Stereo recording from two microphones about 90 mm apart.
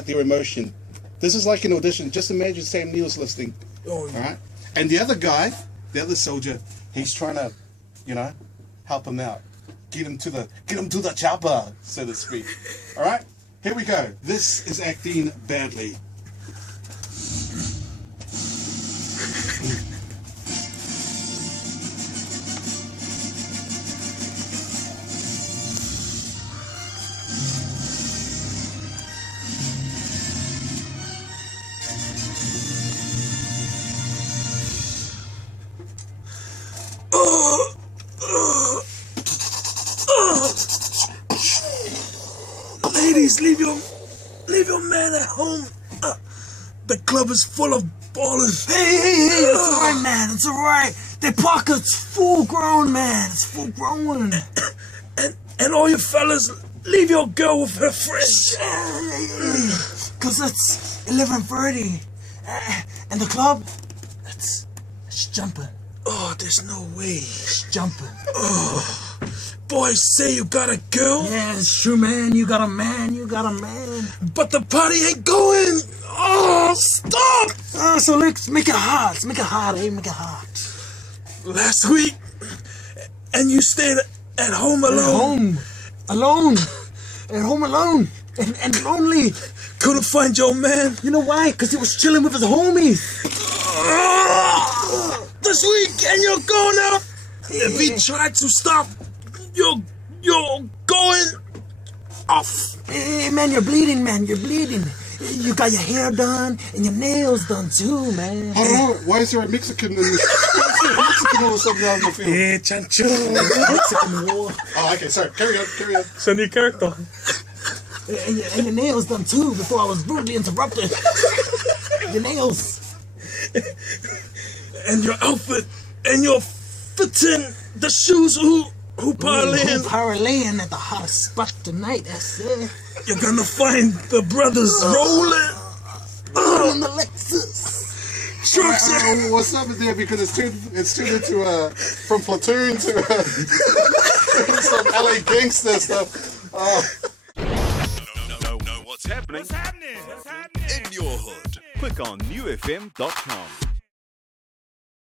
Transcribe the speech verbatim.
your emotion. This is like an audition. Just imagine Sam Neill's listening. Oh, yeah. All right? And the other guy, the other soldier, he's trying to, you know, help him out. Get him to the get him to the chopper, so to speak. All right? Here we go. This is acting badly. Ladies, leave your leave your man at home. Uh, the club is full of ballers. Hey, hey, hey, it's uh, alright, man. It's alright. The pocket's full grown, man. It's full grown. And and all you fellas, leave your girl with her friends. Cause it's eleven thirty, uh, and the club, it's it's jumping. Oh, there's no way. It's jumping. Oh. Boys say you got a girl? Yeah, it's true, man. You got a man. You got a man. But the party ain't going. Oh, stop! Uh, so let's make it hot. Let's make it hot, eh? Make it hot. Last week, and you stayed at home alone. At home. Alone. At home alone. And, and lonely. Couldn't find your man. You know why? Because he was chilling with his homies. Uh, this week, and you're going out. Yeah. If he tried to stop... You're, you're going off. Hey, man, you're bleeding, man. You're bleeding. You got your hair done and your nails done too, man. I don't know. Why is there a Mexican in this? Why is there a Mexican or something out in the field? Hey, chancho. Mexican war. Oh, okay. Sorry. Carry on. Carry on. It's a new character. And your, and your nails done too before I was rudely interrupted. Your nails. And your outfit. And your fitting. The shoes. Who... Who parlaying? Parlaying at the hottest spot tonight, that's it. You're gonna find the brothers uh, rolling. Uh, in the Lexus. Trucks. Uh, uh, what's up is there because it's turned, it's turned into uh, from Platoon to uh, some L A gangster stuff. Uh. No, no, no, no, what's happening? What's happening? What's happening? In your hood. Click on new f m dot com.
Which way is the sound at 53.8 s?
10° right (ahead or behind).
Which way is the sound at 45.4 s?
35° right (ahead or behind).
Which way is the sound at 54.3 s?
15° left (ahead or behind).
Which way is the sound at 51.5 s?
5° left (ahead or behind).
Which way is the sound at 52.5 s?
15° right (ahead or behind).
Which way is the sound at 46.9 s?
Centre (ahead or behind).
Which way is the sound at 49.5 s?
10° left (ahead or behind).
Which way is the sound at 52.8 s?
10° left (ahead or behind).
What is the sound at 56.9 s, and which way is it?
Speech, centre (ahead or behind).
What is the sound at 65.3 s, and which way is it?
Speech, 5° right (ahead or behind).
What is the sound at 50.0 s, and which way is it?
Speech, 25° right (ahead or behind).